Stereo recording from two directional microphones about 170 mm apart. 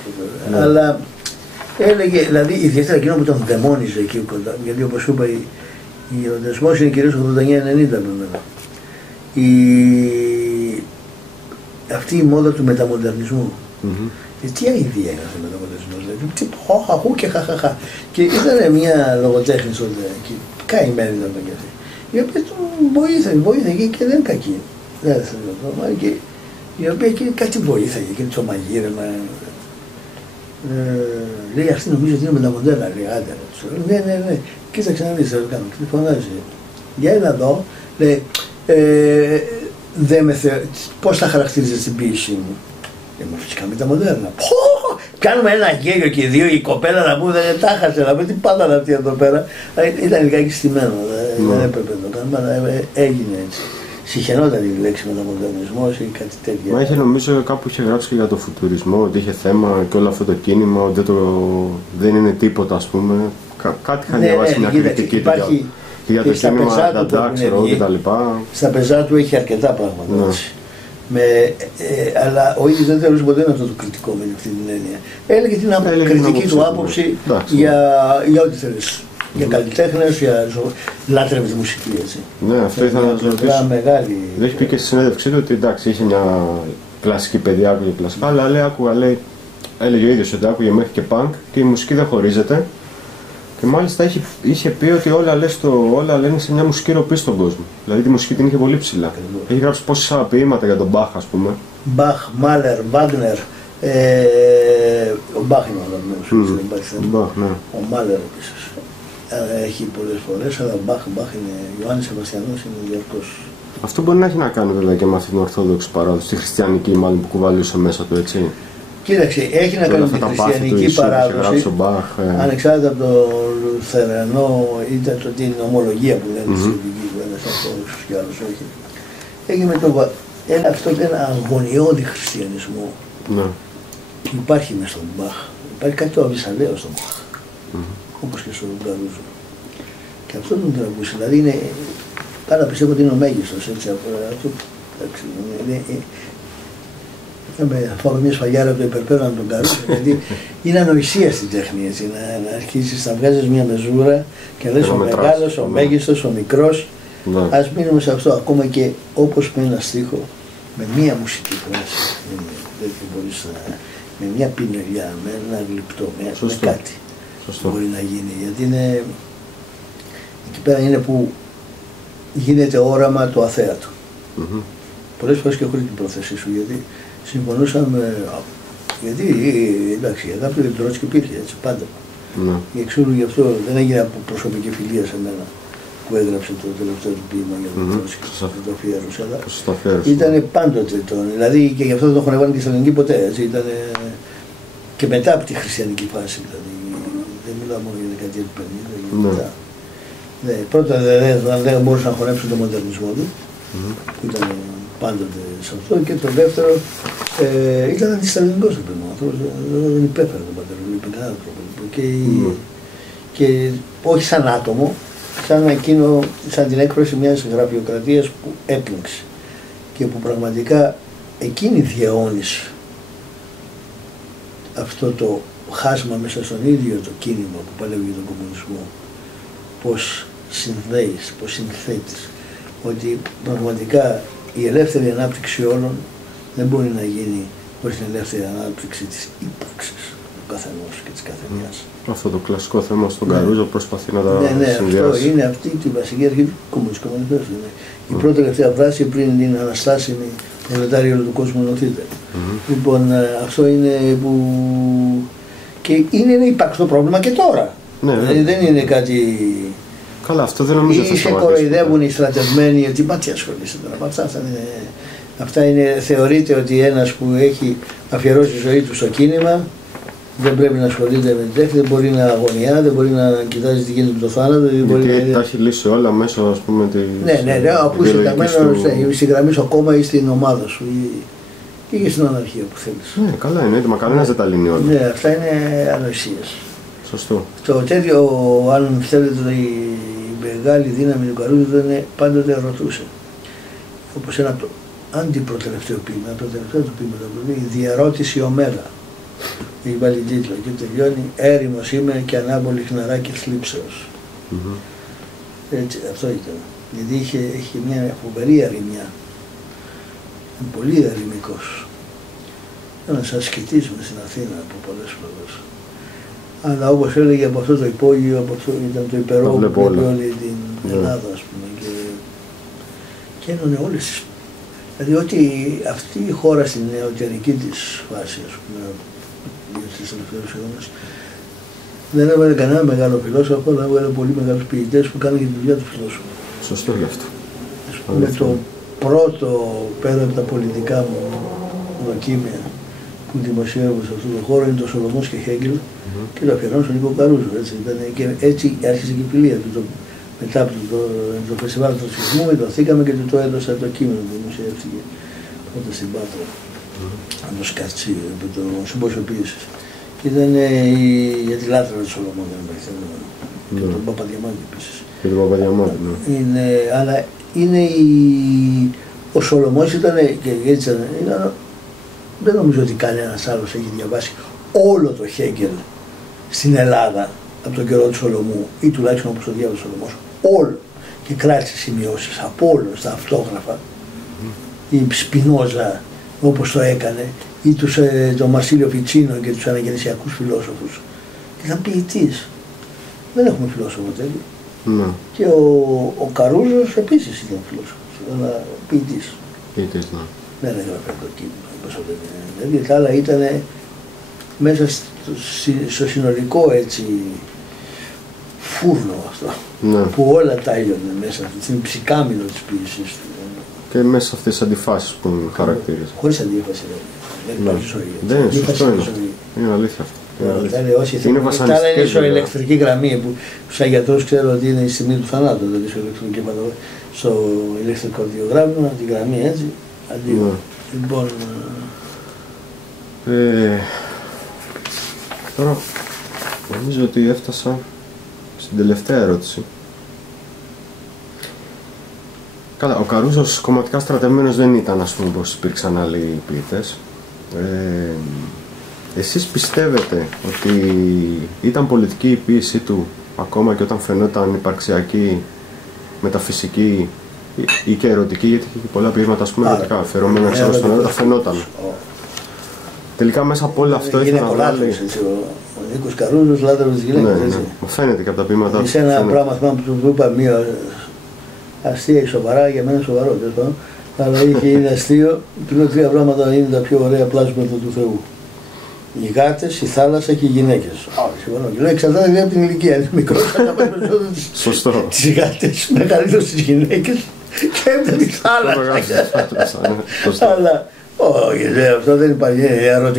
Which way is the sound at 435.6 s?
15° left (ahead or behind).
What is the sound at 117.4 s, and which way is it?
Speech, 25° left (ahead or behind).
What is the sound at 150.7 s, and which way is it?
Speech, centre (ahead or behind).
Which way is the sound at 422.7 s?
Centre (ahead or behind).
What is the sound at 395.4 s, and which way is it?
Speech, centre (ahead or behind).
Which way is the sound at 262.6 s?
Centre (ahead or behind).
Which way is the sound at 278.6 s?
Centre (ahead or behind).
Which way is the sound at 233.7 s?
Centre (ahead or behind).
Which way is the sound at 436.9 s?
20° left (ahead or behind).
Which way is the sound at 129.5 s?
Centre (ahead or behind).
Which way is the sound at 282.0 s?
Centre (ahead or behind).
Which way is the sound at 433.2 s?
20° left (ahead or behind).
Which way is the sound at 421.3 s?
25° left (ahead or behind).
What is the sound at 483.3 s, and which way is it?
Speech, 25° left (ahead or behind).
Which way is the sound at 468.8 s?
Centre (ahead or behind).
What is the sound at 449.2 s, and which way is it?
Speech, 25° left (ahead or behind).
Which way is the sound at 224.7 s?
Centre (ahead or behind).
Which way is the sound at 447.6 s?
20° left (ahead or behind).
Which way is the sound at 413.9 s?
25° left (ahead or behind).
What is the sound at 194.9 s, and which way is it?
Speech, centre (ahead or behind).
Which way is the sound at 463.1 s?
20° left (ahead or behind).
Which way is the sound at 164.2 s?
5° right (ahead or behind).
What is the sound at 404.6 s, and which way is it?
Speech, centre (ahead or behind).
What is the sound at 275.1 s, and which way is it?
Speech, 25° left (ahead or behind).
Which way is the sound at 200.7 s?
Centre (ahead or behind).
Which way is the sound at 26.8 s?
5° right (ahead or behind).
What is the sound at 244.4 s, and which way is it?
A man's voice, centre (ahead or behind).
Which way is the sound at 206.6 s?
15° left (ahead or behind).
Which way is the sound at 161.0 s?
Centre (ahead or behind).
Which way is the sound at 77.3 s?
25° left (ahead or behind).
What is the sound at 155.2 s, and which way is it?
Speech, centre (ahead or behind).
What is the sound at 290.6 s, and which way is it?
A man's voice, centre (ahead or behind).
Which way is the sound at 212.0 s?
Centre (ahead or behind).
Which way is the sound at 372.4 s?
Centre (ahead or behind).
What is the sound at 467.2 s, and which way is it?
Speech, 25° left (ahead or behind).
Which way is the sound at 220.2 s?
Centre (ahead or behind).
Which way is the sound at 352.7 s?
Centre (ahead or behind).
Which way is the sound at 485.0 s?
Centre (ahead or behind).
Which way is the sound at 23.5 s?
Centre (ahead or behind).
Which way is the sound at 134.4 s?
Centre (ahead or behind).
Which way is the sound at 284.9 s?
Centre (ahead or behind).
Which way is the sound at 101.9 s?
Centre (ahead or behind).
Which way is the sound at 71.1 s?
Centre (ahead or behind).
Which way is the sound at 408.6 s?
Centre (ahead or behind).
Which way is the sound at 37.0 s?
Centre (ahead or behind).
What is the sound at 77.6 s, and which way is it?
Speech, 5° right (ahead or behind).